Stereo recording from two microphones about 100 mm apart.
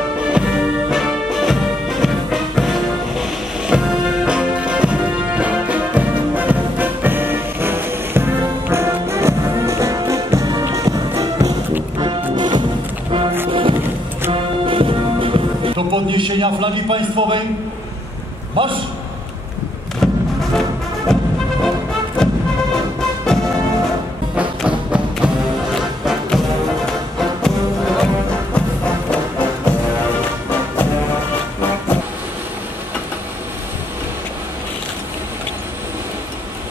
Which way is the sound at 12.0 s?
50° right (ahead or behind).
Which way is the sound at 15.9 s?
55° right (ahead or behind).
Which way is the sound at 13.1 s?
60° right (ahead or behind).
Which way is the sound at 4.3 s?
10° right (ahead or behind).